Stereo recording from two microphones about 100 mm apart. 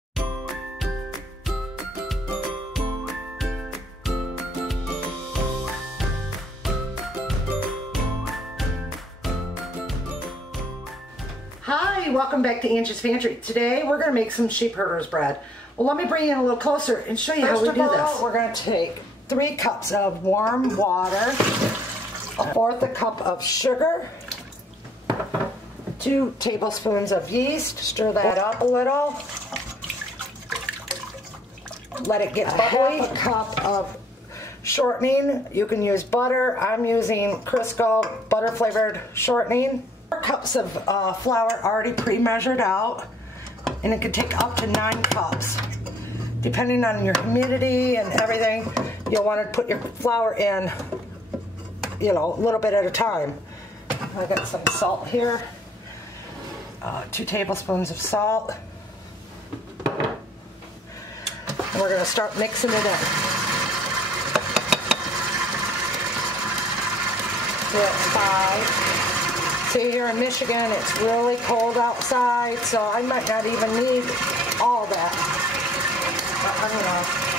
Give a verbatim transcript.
Hi, welcome back to Angie's Pantry. Today we're going to make some sheepherder's bread. Well, let me bring you in a little closer and show you First how we do all, this. We're going to take three cups of warm water, a fourth a cup of sugar, two tablespoons of yeast. Stir that up a little. Let it get bubbly. Half a cup of shortening. You can use butter. I'm using Crisco butter flavored shortening. Four cups of uh, flour already pre-measured out, and it can take up to nine cups. Depending on your humidity and everything, you'll want to put your flour in, you know, a little bit at a time. I got some salt here, uh, two tablespoons of salt. And we're going to start mixing it in. So that's five. See, here in Michigan, it's really cold outside, so I might not even need all that. But I'm gonna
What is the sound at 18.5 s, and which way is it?
Speech, 45° left (ahead or behind).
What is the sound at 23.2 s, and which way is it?
Speech, 40° left (ahead or behind).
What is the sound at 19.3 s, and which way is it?
Speech, 30° left (ahead or behind).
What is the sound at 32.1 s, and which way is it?
Speech, 25° left (ahead or behind).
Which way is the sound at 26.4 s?
40° left (ahead or behind).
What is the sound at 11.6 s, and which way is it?
Speech, 10° left (ahead or behind).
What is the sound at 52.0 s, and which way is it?
Speech, 30° left (ahead or behind).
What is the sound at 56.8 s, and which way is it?
Speech, 25° left (ahead or behind).